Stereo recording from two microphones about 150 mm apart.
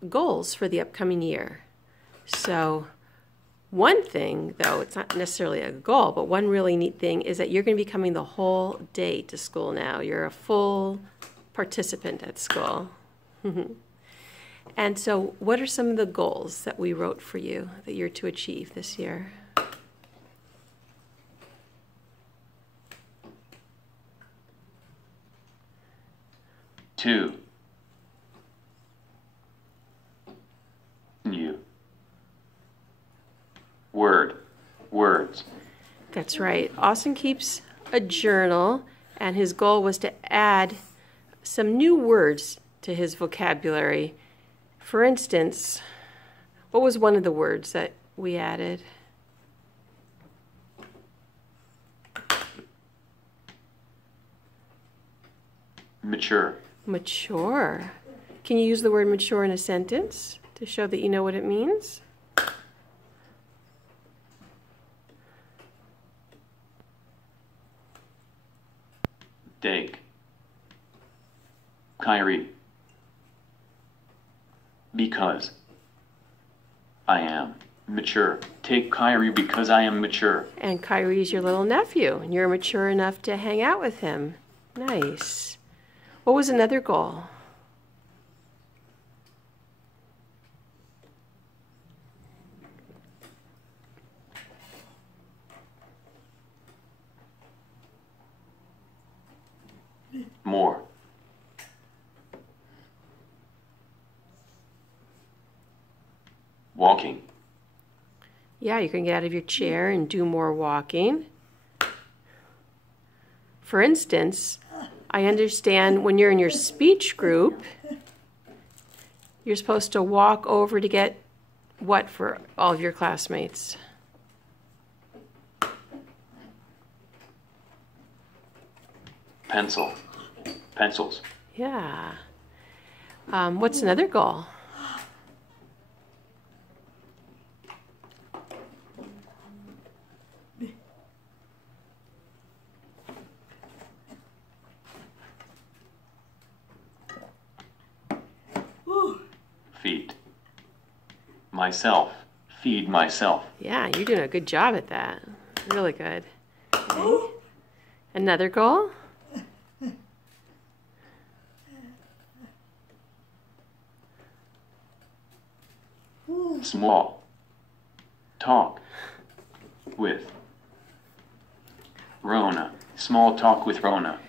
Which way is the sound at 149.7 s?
5° left (ahead or behind).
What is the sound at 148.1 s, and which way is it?
Wood, 65° left (ahead or behind).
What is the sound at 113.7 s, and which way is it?
A woman's voice, 5° right (ahead or behind).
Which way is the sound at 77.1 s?
5° left (ahead or behind).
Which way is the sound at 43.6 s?
5° right (ahead or behind).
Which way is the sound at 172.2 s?
5° left (ahead or behind).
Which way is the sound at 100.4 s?
5° left (ahead or behind).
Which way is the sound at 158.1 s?
5° right (ahead or behind).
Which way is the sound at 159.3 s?
40° left (ahead or behind).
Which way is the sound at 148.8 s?
45° left (ahead or behind).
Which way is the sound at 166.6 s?
5° left (ahead or behind).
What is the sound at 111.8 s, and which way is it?
Finger snapping, 10° left (ahead or behind).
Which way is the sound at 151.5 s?
5° left (ahead or behind).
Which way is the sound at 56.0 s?
5° left (ahead or behind).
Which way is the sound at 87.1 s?
5° right (ahead or behind).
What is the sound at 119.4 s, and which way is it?
A woman's voice, 5° right (ahead or behind).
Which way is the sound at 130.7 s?
5° left (ahead or behind).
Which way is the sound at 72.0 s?
Centre (ahead or behind).